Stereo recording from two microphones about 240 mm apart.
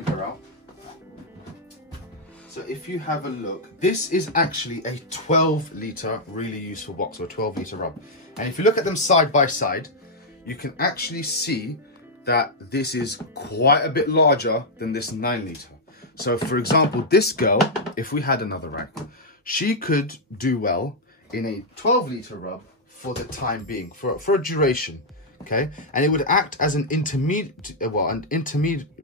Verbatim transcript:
her out. So if you have a look, this is actually a twelve litre really useful box, or a twelve litre rub. And if you look at them side by side, you can actually see that this is quite a bit larger than this nine litre. So for example, this girl, if we had another rack, she could do well in a twelve litre rub for the time being, for, for a duration, okay? And it would act as an intermediate, well, an intermediate,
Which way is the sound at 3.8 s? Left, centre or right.
Left.